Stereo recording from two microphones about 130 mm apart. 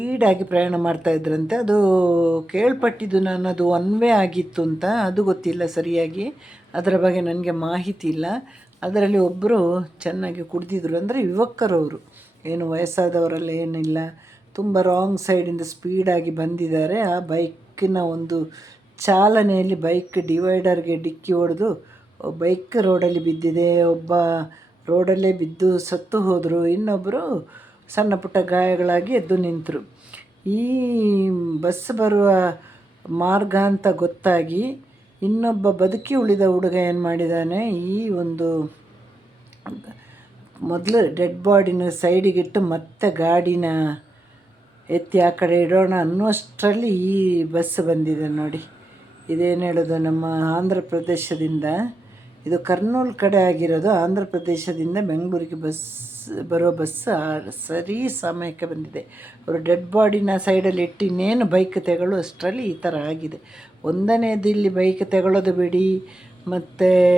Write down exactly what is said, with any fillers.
ಸ್ಪೀಡಾಗಿ ಪ್ರಯಾಣ ಮಾಡ್ತಾ ಇದ್ರಂತೆ. ಅದು ಕೇಳ್ಪಟ್ಟಿದ್ದು ನಾನು, ಅದು ಒನ್ ವೇ ಆಗಿತ್ತು ಅಂತ, ಅದು ಗೊತ್ತಿಲ್ಲ ಸರಿಯಾಗಿ, ಅದರ ಬಗ್ಗೆ ನನಗೆ ಮಾಹಿತಿ ಇಲ್ಲ. ಅದರಲ್ಲಿ ಒಬ್ಬರು ಚೆನ್ನಾಗಿ ಕುಡಿದಿದ್ರು, ಅಂದರೆ ಯುವಕರವರು, ಏನು ವಯಸ್ಸಾದವರೆಲ್ಲ ಏನಿಲ್ಲ, ತುಂಬ ರಾಂಗ್ ಸೈಡಿಂದ ಸ್ಪೀಡಾಗಿ ಬಂದಿದ್ದಾರೆ. ಆ ಬೈಕಿನ ಒಂದು ಚಾಲನೆಯಲ್ಲಿ ಬೈಕ್ ಡಿವೈಡರ್ಗೆ ಡಿಕ್ಕಿ ಹೊಡೆದು ಬೈಕ್ ರೋಡಲ್ಲಿ ಬಿದ್ದಿದೆ. ಒಬ್ಬ ರೋಡಲ್ಲೇ ಬಿದ್ದು ಸತ್ತು ಹೋದರು, ಇನ್ನೊಬ್ಬರು ಸಣ್ಣ ಪುಟ್ಟ ಗಾಯಗಳಾಗಿ ಎದ್ದು ನಿಂತರು. ಈ ಬಸ್ ಬರುವ ಮಾರ್ಗ ಅಂತ ಗೊತ್ತಾಗಿ ಇನ್ನೊಬ್ಬ ಬದುಕಿ ಉಳಿದ ಹುಡುಗ ಏನು ಮಾಡಿದ್ದಾನೆ, ಈ ಒಂದು ಮೊದಲು ಡೆಡ್ ಬಾಡಿನ ಸೈಡಿಗಿಟ್ಟು ಮತ್ತೆ ಗಾಡಿನ ಎತ್ತಿ ಆ ಕಡೆ ಇಡೋಣ ಅನ್ನುವಷ್ಟರಲ್ಲಿ ಈ ಬಸ್ ಬಂದಿದೆ ನೋಡಿ. ಇದೇನು ಹೇಳೋದು, ನಮ್ಮ ಆಂಧ್ರ ಪ್ರದೇಶದಿಂದ, ಇದು ಕರ್ನೂಲ್ ಕಡೆ ಆಗಿರೋದು, ಆಂಧ್ರ ಪ್ರದೇಶದಿಂದ ಬೆಂಗಳೂರಿಗೆ ಬಸ್ ಬರೋ ಬಸ್ ಸರಿ ಸಮಯಕ್ಕೆ ಬಂದಿದೆ. ಅವರು ಡೆಡ್ ಬಾಡಿನ ಸೈಡಲ್ಲಿ ಇಟ್ಟು ಇನ್ನೇನು ಬೈಕ್ ತೆಗೊಳ್ಳೋ ಅಷ್ಟರಲ್ಲಿ ಈ ಥರ ಆಗಿದೆ. ಒಂದನೇದು ಇಲ್ಲಿ ಬೈಕ್ ತೆಗೊಳ್ಳೋದು ಬಿಡಿ, ಮತ್ತು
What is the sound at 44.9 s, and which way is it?
A woman's voice, 15° right (ahead or behind).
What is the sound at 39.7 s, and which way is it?
Speech, 15° right (ahead or behind).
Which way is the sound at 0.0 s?
10° right (ahead or behind).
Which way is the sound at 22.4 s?
20° right (ahead or behind).